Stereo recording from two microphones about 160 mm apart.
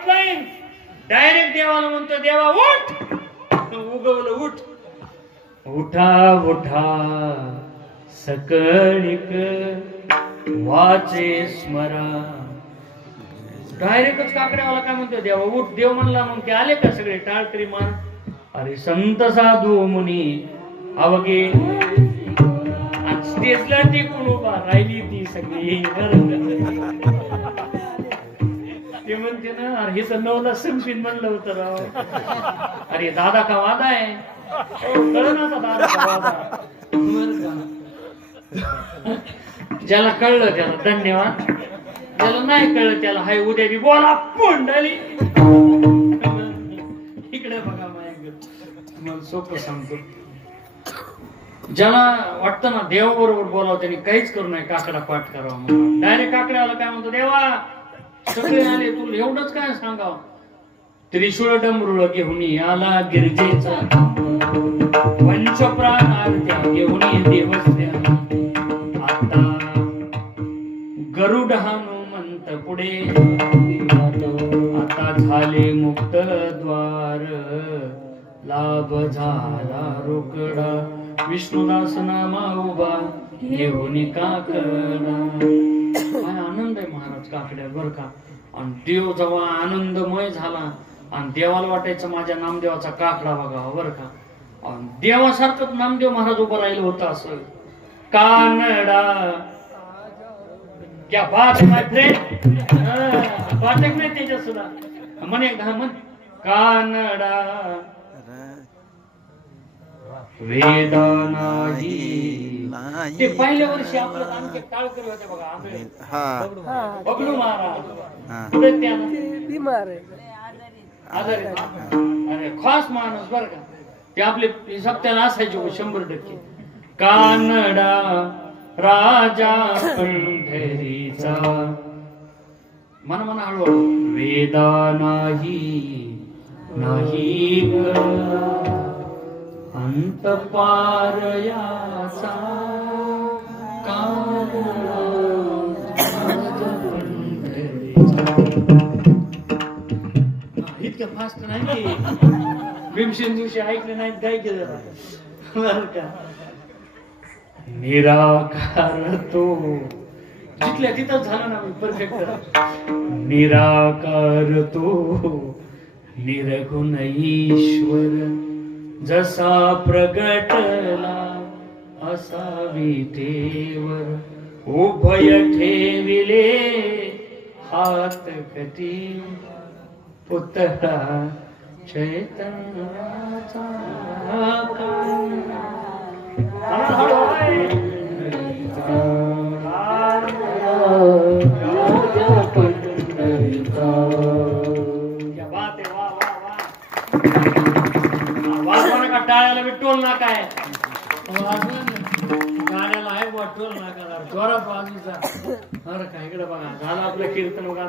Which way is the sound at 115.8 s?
5° right (ahead or behind).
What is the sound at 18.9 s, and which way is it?
A man's voice, 50° right (ahead or behind).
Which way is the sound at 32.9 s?
50° right (ahead or behind).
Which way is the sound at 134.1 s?
40° right (ahead or behind).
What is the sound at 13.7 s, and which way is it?
A woman's voice, 60° right (ahead or behind).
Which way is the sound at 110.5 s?
40° right (ahead or behind).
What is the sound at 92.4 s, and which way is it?
A man's voice, 45° right (ahead or behind).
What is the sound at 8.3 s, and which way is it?
Mantra, 55° right (ahead or behind).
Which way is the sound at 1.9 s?
50° right (ahead or behind).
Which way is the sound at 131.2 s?
40° right (ahead or behind).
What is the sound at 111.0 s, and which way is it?
Mantra, 15° left (ahead or behind).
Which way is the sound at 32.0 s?
10° left (ahead or behind).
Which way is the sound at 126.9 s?
45° right (ahead or behind).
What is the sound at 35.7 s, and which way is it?
Speech, 5° left (ahead or behind).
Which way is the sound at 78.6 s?
40° right (ahead or behind).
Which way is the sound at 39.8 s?
60° right (ahead or behind).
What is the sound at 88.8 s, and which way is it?
A man's voice, 45° right (ahead or behind).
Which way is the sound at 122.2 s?
45° right (ahead or behind).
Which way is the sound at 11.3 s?
50° right (ahead or behind).